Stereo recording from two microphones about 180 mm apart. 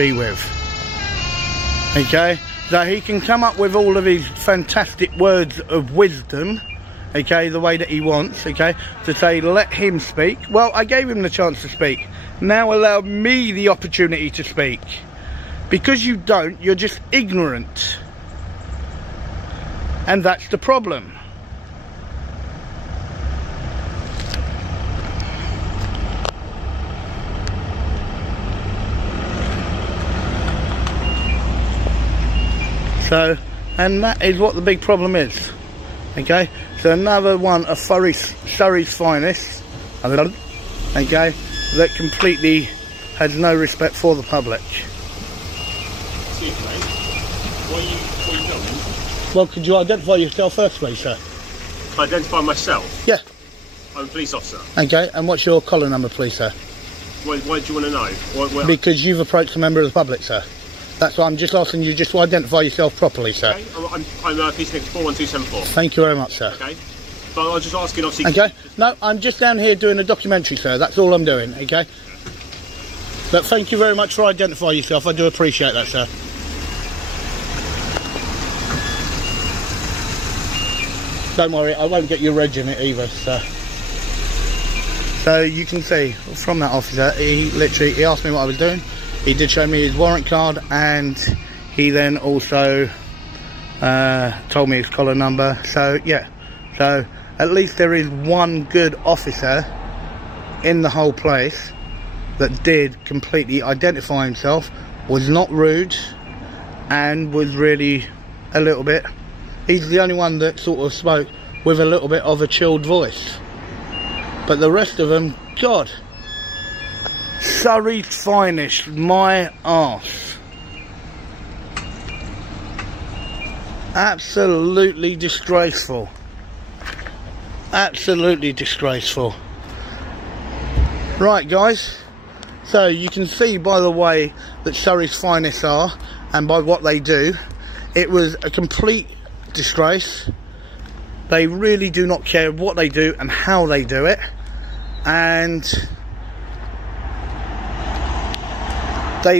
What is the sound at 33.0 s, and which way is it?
A man's voice, 10° right (ahead or behind).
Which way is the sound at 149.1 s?
15° right (ahead or behind).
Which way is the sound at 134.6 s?
25° right (ahead or behind).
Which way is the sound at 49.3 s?
35° right (ahead or behind).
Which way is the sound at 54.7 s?
25° right (ahead or behind).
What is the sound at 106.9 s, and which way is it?
A man's voice, 10° right (ahead or behind).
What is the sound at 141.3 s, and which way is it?
Speech, 10° right (ahead or behind).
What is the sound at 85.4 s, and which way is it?
A man's voice, 15° right (ahead or behind).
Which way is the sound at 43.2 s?
15° right (ahead or behind).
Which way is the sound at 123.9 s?
15° right (ahead or behind).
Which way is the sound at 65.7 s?
25° right (ahead or behind).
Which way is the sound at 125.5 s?
15° right (ahead or behind).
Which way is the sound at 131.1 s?
20° right (ahead or behind).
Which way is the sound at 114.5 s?
30° right (ahead or behind).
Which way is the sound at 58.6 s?
25° right (ahead or behind).